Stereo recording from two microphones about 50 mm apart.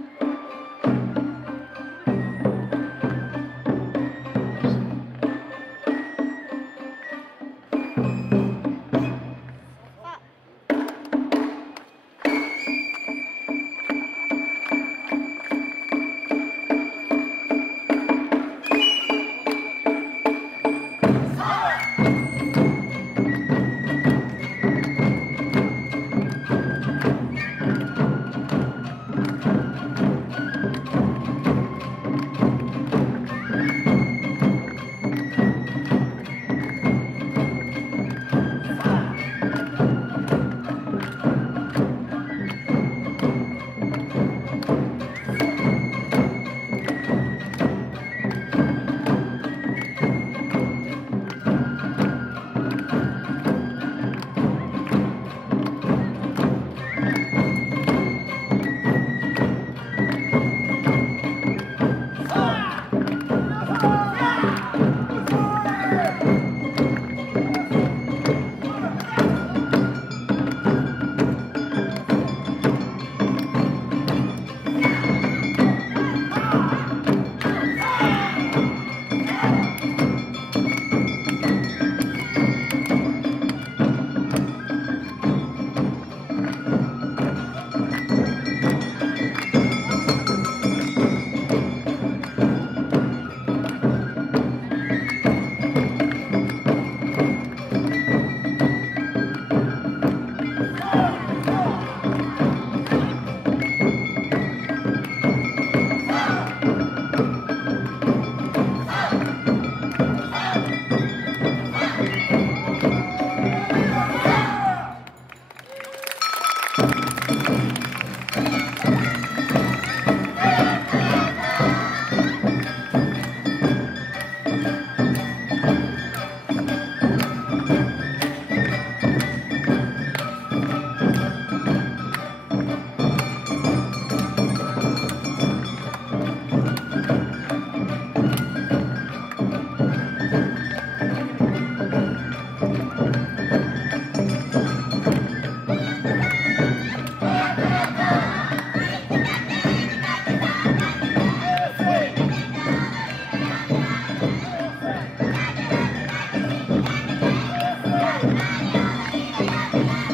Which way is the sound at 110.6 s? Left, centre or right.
Centre.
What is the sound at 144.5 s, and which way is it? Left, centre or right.
Music, left.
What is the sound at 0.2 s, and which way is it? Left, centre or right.
Music, centre.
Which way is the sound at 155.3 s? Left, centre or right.
Centre.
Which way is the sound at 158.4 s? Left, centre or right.
Centre.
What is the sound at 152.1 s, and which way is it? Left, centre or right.
Music, centre.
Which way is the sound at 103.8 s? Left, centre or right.
Left.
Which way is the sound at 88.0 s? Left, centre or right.
Centre.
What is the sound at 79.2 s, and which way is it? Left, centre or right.
Music, centre.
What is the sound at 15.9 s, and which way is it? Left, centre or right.
Music, centre.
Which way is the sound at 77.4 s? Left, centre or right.
Centre.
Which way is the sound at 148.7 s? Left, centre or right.
Centre.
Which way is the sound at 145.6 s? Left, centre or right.
Centre.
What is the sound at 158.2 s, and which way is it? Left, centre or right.
Crowd, centre.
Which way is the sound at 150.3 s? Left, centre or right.
Centre.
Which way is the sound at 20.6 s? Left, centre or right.
Centre.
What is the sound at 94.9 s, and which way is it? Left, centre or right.
Music, centre.